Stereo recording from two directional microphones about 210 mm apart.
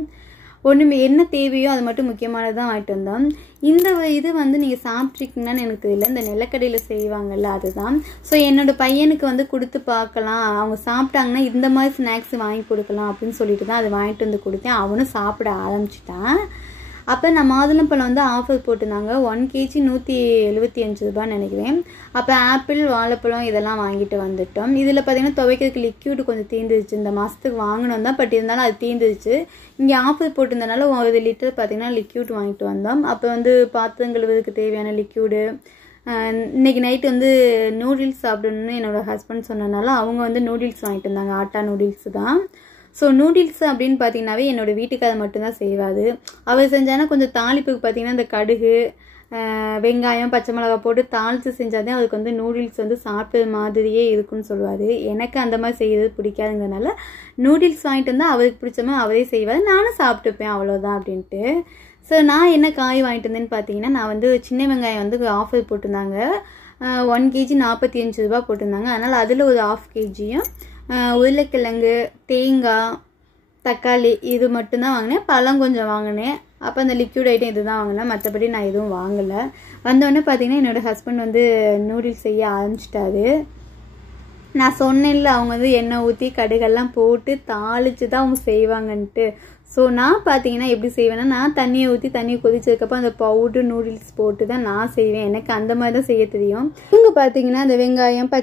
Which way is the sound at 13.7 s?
15° left (ahead or behind).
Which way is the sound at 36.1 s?
15° left (ahead or behind).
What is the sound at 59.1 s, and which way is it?
A woman's voice, 10° left (ahead or behind).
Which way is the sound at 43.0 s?
10° left (ahead or behind).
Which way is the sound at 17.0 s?
10° left (ahead or behind).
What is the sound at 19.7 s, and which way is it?
A woman's voice, 10° left (ahead or behind).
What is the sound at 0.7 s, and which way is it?
Speech, 10° left (ahead or behind).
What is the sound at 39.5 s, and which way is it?
A woman's voice, 20° left (ahead or behind).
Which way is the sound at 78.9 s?
10° left (ahead or behind).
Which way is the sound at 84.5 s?
10° left (ahead or behind).